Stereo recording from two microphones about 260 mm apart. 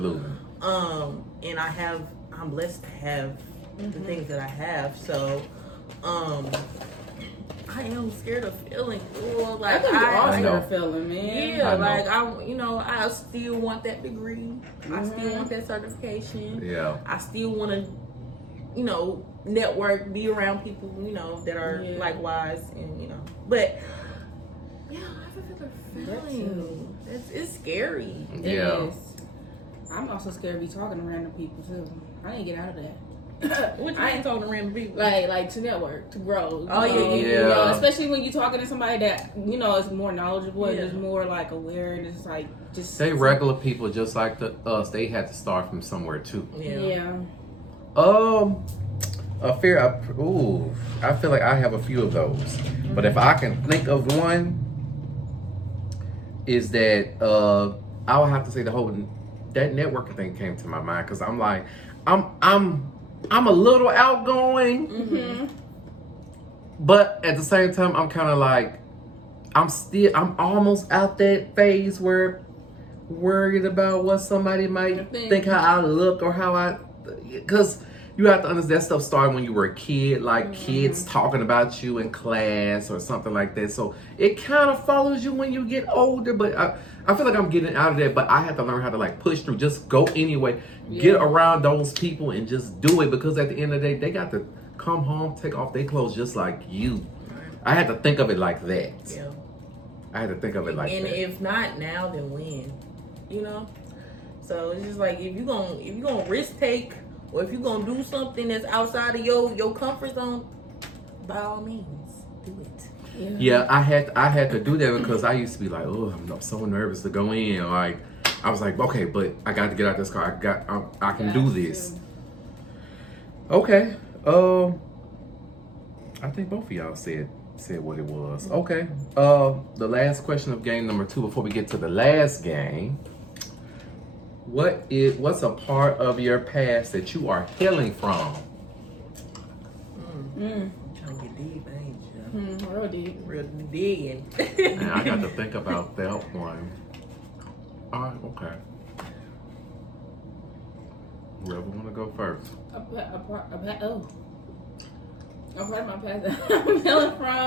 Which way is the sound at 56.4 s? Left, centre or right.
Centre.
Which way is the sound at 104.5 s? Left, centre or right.
Centre.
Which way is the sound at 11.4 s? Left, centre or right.
Centre.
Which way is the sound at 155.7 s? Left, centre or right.
Centre.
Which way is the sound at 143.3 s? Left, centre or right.
Centre.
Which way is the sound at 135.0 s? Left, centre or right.
Centre.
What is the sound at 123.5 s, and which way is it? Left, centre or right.
Speech, centre.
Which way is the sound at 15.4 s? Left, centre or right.
Centre.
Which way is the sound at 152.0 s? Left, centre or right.
Centre.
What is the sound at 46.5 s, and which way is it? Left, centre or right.
Speech, centre.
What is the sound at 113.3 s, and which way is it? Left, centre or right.
Speech, centre.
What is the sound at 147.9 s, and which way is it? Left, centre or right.
Speech, centre.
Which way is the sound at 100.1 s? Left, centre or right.
Centre.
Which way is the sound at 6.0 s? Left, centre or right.
Centre.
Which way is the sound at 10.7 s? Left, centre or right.
Centre.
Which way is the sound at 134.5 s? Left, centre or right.
Centre.